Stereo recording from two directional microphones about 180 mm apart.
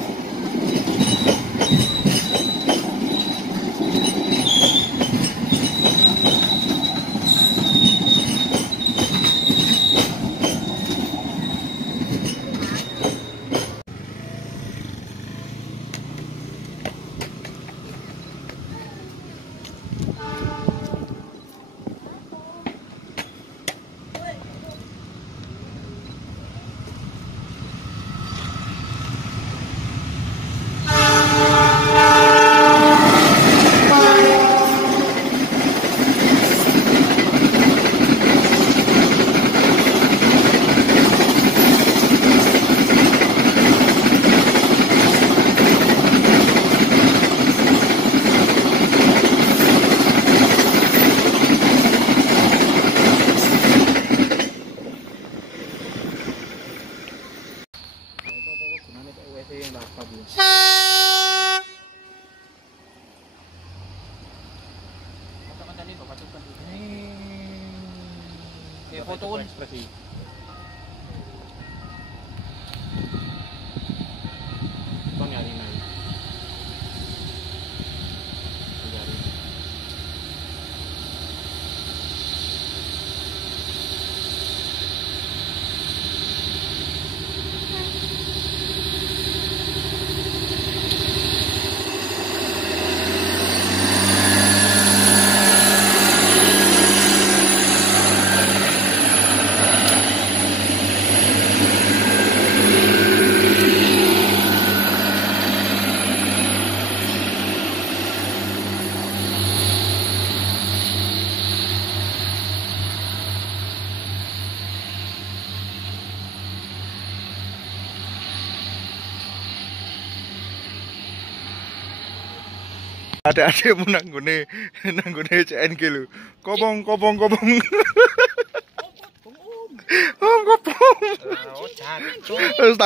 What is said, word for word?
Kaya foto ko ekspresi. Ito nangyari na. Nangyari. Adik-adikmu nanggone nanggone C N G lho. Kopong kopong kopong. Kopong kopong. Oh,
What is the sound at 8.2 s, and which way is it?
Train, 55° right (ahead or behind).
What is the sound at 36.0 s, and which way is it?
Train, 55° right (ahead or behind).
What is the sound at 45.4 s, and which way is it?
Vehicle, 55° right (ahead or behind).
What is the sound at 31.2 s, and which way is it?
Train, 25° left (ahead or behind).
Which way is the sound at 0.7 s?
55° right (ahead or behind).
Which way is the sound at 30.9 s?
10° left (ahead or behind).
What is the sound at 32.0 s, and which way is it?
Train, 10° left (ahead or behind).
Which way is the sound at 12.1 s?
60° right (ahead or behind).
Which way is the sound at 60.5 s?
Centre (ahead or behind).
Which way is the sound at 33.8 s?
50° right (ahead or behind).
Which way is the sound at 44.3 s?
55° right (ahead or behind).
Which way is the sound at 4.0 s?
55° right (ahead or behind).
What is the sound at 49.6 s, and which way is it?
Vehicle, 55° right (ahead or behind).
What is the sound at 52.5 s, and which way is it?
Train, 55° right (ahead or behind).